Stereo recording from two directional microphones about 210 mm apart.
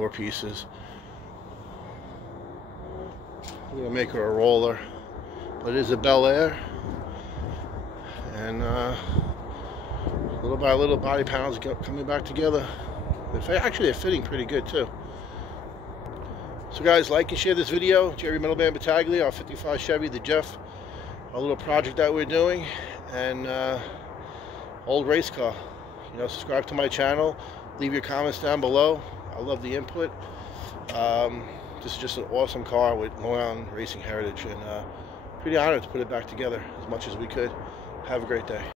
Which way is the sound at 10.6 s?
Centre (ahead or behind).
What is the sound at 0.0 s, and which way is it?
Speech, 5° right (ahead or behind).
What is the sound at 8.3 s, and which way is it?
Speech, 5° right (ahead or behind).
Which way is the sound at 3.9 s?
Centre (ahead or behind).